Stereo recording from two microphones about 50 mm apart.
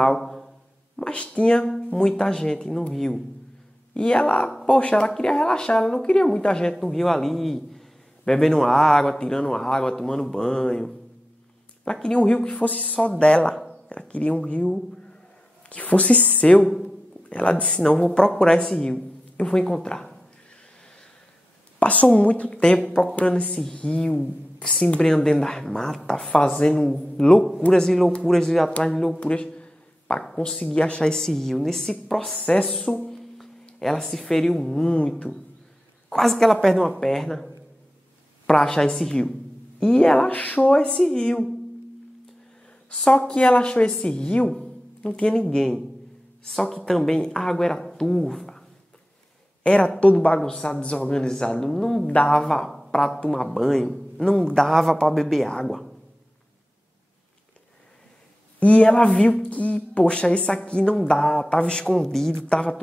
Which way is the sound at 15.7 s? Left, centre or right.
Left.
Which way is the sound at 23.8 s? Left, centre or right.
Left.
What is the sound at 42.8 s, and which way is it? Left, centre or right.
A woman's voice, left.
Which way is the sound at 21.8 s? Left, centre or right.
Left.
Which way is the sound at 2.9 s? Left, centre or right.
Centre.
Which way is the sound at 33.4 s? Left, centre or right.
Centre.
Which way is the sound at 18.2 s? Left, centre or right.
Centre.